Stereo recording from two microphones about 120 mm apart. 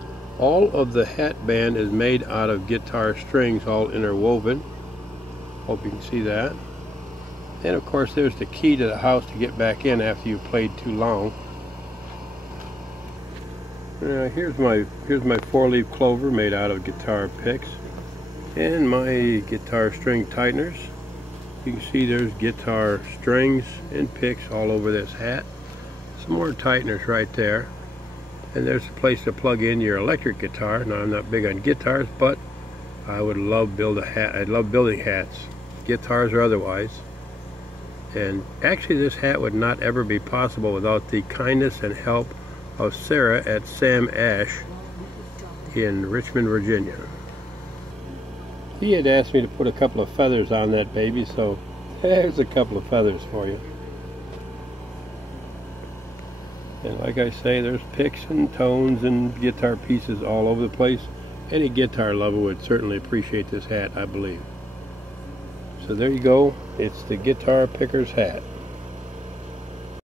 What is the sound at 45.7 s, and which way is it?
Speech, 20° right (ahead or behind).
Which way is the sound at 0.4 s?
10° right (ahead or behind).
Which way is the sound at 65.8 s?
35° right (ahead or behind).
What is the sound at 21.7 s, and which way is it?
Speech, 25° right (ahead or behind).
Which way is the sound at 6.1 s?
5° right (ahead or behind).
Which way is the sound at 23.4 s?
25° right (ahead or behind).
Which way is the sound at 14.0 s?
25° right (ahead or behind).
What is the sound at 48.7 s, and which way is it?
Speech, 40° right (ahead or behind).